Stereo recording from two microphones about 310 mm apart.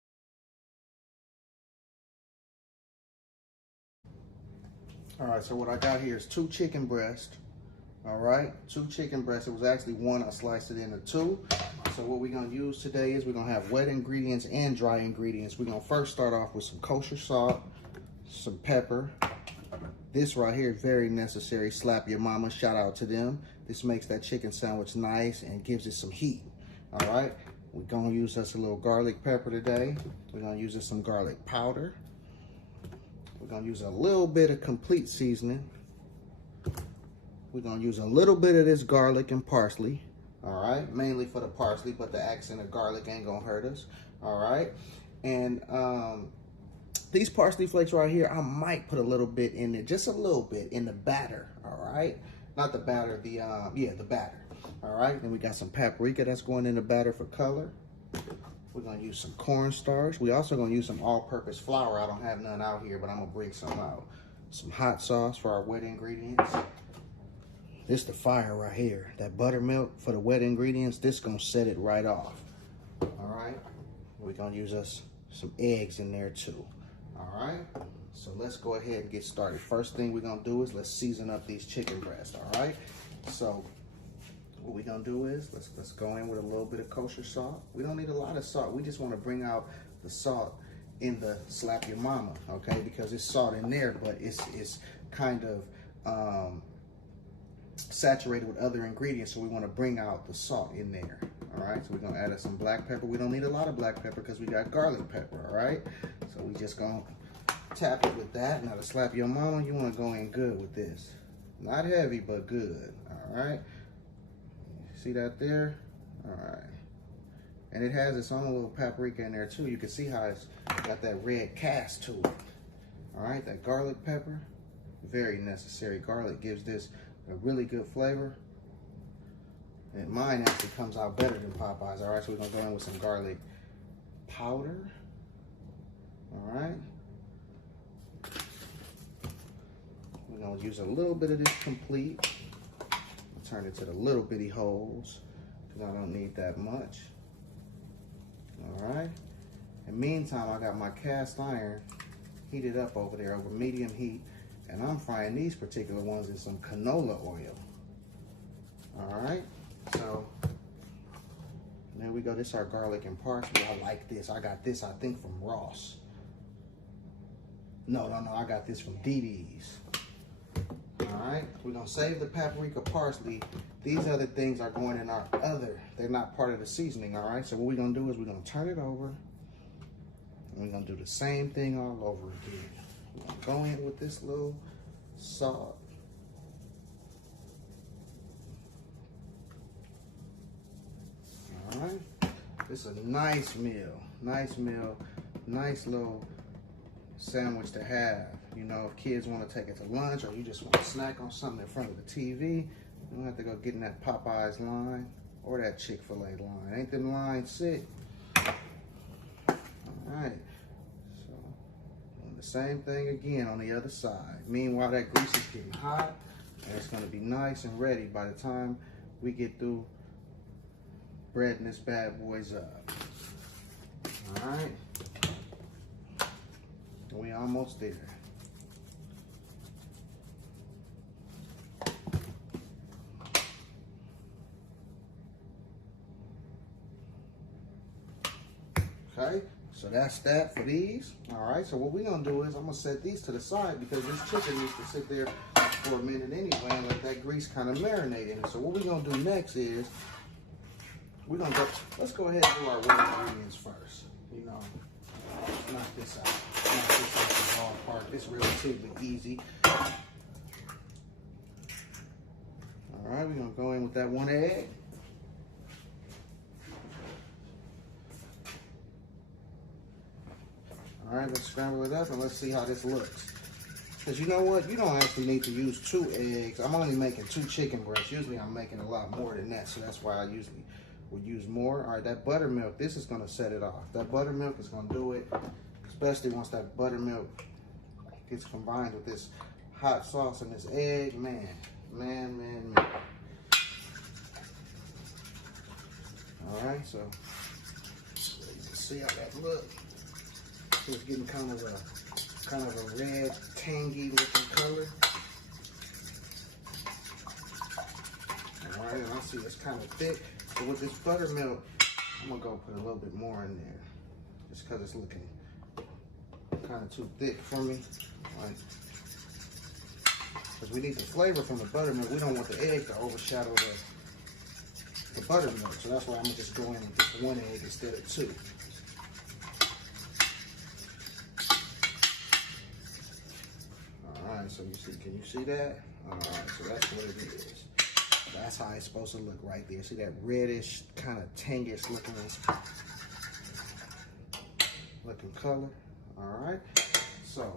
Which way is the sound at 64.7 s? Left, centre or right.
Left.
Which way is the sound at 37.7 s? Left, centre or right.
Left.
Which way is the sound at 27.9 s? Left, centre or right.
Left.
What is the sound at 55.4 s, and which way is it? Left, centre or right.
Speech, left.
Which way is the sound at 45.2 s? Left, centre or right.
Left.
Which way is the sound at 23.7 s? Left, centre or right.
Left.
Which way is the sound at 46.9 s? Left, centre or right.
Left.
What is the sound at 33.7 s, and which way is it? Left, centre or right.
Speech, left.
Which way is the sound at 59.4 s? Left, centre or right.
Left.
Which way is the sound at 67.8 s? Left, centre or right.
Left.